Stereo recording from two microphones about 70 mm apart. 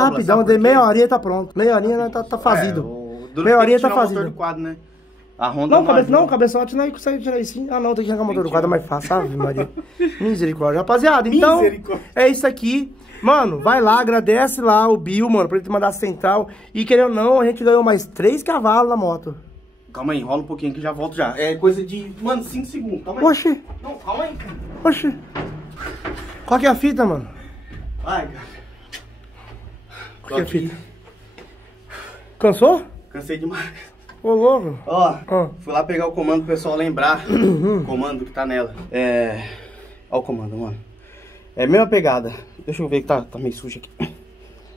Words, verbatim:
Rapidão, de meia horinha tá pronto. Meia horinha tá, tá fazido. É, meia horinha tá fazido. Do quadro, né? A Honda não, cabe... não, cabeçote não consegue tirar isso sim. Ah não, tem que arrancar o motor do quadro, é mais fácil, sabe, Maria? Misericórdia. Rapaziada, então é isso aqui. Mano, vai lá, agradece lá o Bill, mano, por ele te mandar a central. E querendo ou não, a gente ganhou mais três cavalos na moto. Calma aí, enrola um pouquinho que já volto já. É coisa de, mano, cinco segundos, calma aí. Oxi. Não, calma aí. Oxi. Qual que é a fita, mano? Ai, cara. Qual que é a fita? Cansou? Cansei demais. Ô, louco. Ó, oh. Fui lá pegar o comando pro pessoal lembrar o comando que tá nela. É... Ó o comando, mano. É a mesma pegada. Deixa eu ver que tá, tá meio sujo aqui.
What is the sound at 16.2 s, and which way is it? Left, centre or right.
Speech, left.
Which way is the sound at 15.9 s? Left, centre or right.
Left.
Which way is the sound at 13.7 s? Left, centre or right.
Left.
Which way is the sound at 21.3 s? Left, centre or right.
Left.